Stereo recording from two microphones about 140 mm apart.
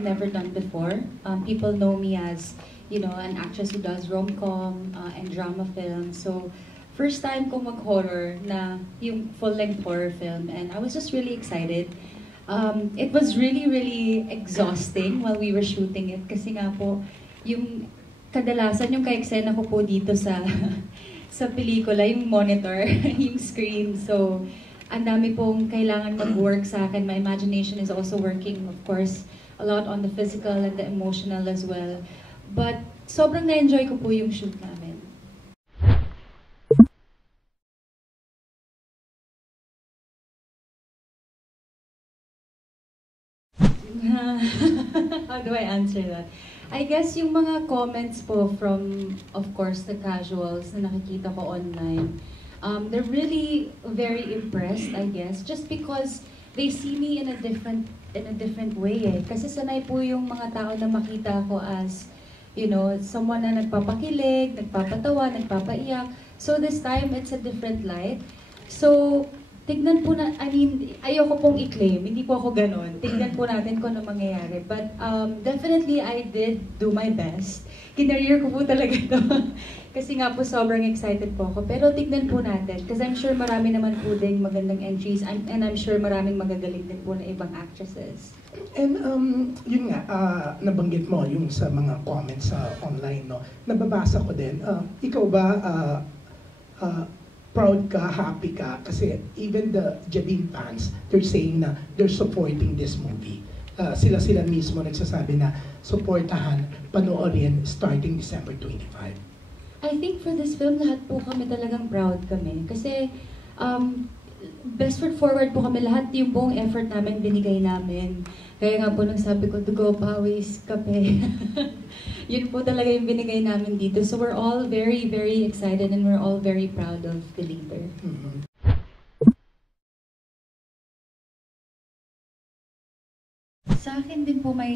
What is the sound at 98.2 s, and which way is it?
Speech, 20° right (ahead or behind).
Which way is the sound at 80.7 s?
20° right (ahead or behind).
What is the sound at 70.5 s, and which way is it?
A woman's voice, 5° left (ahead or behind).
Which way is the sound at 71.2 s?
20° right (ahead or behind).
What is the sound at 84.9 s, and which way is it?
A woman's voice, 10° left (ahead or behind).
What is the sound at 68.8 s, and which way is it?
Speech, centre (ahead or behind).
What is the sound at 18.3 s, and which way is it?
A woman's voice, centre (ahead or behind).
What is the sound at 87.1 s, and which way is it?
Speech, 20° right (ahead or behind).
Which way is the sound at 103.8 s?
5° left (ahead or behind).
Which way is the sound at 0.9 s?
Centre (ahead or behind).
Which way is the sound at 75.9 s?
25° right (ahead or behind).